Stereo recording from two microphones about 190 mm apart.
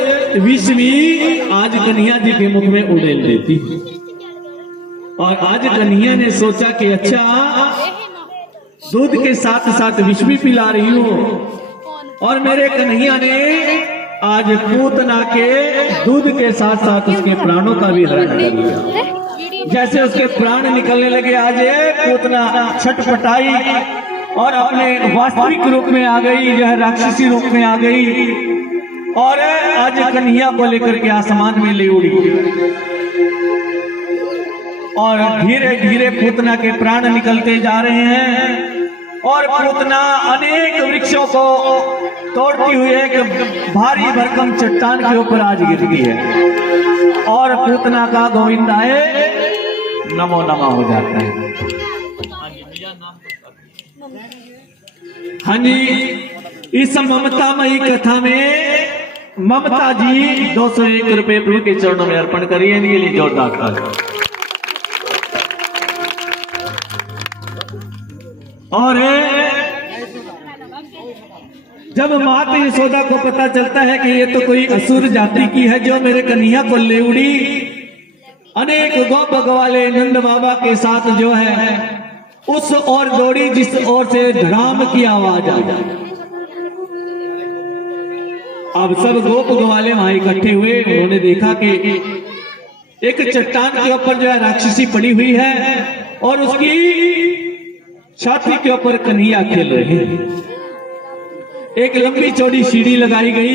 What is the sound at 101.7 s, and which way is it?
Mantra, 30° left (ahead or behind).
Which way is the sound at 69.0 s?
Centre (ahead or behind).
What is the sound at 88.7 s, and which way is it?
Mantra, 35° left (ahead or behind).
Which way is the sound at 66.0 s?
10° left (ahead or behind).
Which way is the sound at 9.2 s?
35° left (ahead or behind).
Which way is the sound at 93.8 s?
35° left (ahead or behind).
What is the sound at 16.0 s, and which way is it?
A man's voice, 20° left (ahead or behind).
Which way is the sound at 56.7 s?
40° left (ahead or behind).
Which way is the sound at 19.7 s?
30° left (ahead or behind).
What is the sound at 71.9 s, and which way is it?
A man's voice, 50° left (ahead or behind).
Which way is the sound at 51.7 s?
15° right (ahead or behind).